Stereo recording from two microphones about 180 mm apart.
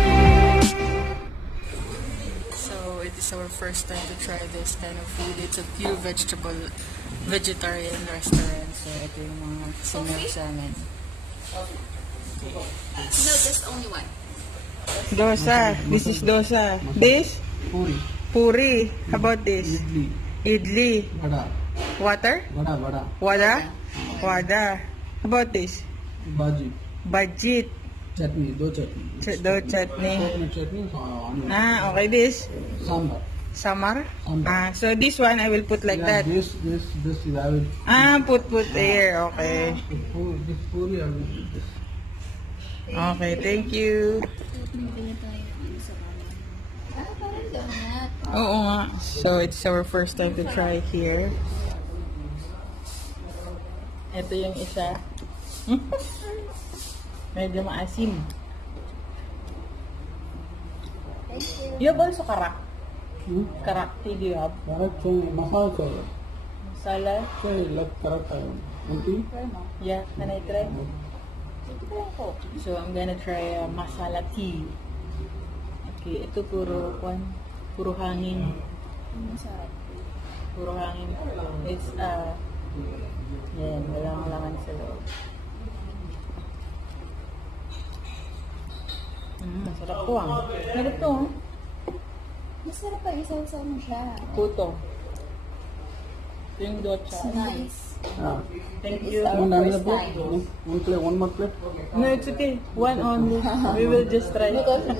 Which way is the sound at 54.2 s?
Centre (ahead or behind).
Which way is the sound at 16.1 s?
35° left (ahead or behind).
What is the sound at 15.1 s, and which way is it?
Speech, 15° left (ahead or behind).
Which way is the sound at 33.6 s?
10° left (ahead or behind).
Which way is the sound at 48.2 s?
30° left (ahead or behind).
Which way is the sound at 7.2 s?
5° right (ahead or behind).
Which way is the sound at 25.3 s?
20° left (ahead or behind).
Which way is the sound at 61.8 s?
Centre (ahead or behind).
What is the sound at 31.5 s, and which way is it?
Speech, 30° left (ahead or behind).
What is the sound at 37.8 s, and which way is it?
Speech, 30° left (ahead or behind).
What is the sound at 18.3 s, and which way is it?
Speech, 15° left (ahead or behind).